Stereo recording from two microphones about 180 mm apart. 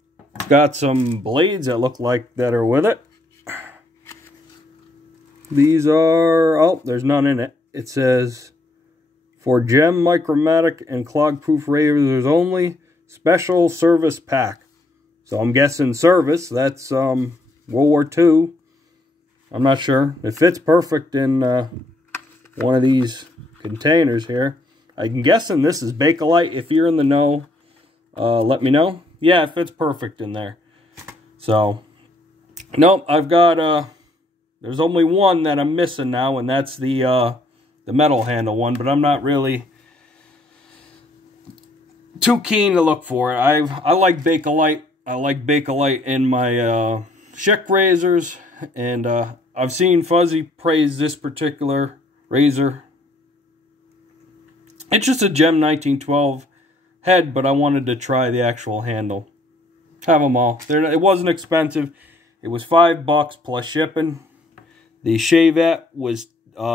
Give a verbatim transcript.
Got some blades that look like that are with it. These are, oh, there's none in it. It says, for gem, micromatic, and clog-proof razors only, special service pack. So I'm guessing service, that's um, World War Two. I'm not sure. It fits perfect in uh, one of these containers here. I'm guessing this is Bakelite. If you're in the know, uh, let me know. Yeah, it fits perfect in there. So, nope, I've got, uh, there's only one that I'm missing now, and that's the, uh, the metal handle one, but I'm not really too keen to look for it. I I like Bakelite. I like Bakelite in my uh, Schick razors, and uh, I've seen Fuzzy praise this particular razor. It's just a Gem nineteen twelve head, but I wanted to try the actual handle. Have them all. They're, it wasn't expensive. It was five bucks plus shipping. The Shavette was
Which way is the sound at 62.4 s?
25° right (ahead or behind).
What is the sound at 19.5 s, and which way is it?
Speech, 25° right (ahead or behind).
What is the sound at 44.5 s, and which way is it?
Speech, 45° right (ahead or behind).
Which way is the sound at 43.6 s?
30° right (ahead or behind).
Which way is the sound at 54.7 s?
40° right (ahead or behind).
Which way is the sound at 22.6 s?
25° right (ahead or behind).